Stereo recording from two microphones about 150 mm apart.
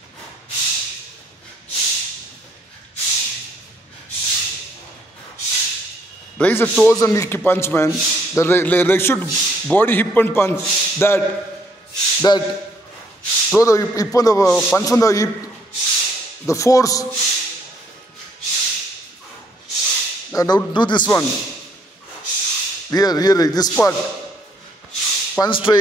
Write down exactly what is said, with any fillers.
Raise the toes and punch, man. The leg should body hip and punch. That, that. Throw the hip on the punch on the hip. The force. And now do this one. Here, here, this part. Punch straight.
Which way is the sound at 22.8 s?
25° left (ahead or behind).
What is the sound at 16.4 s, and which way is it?
A man's voice, 20° left (ahead or behind).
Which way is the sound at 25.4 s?
35° left (ahead or behind).